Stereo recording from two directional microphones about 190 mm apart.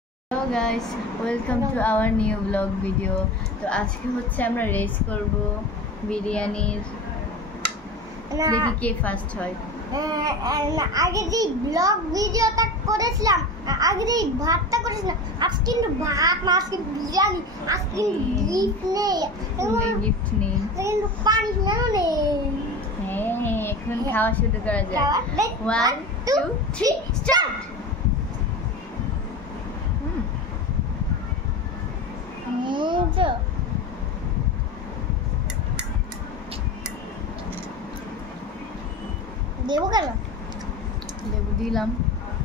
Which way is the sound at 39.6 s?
25° right (ahead or behind).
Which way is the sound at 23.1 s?
10° left (ahead or behind).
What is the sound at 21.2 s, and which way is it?
Child singing, 20° right (ahead or behind).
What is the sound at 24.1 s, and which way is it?
Speech, 10° left (ahead or behind).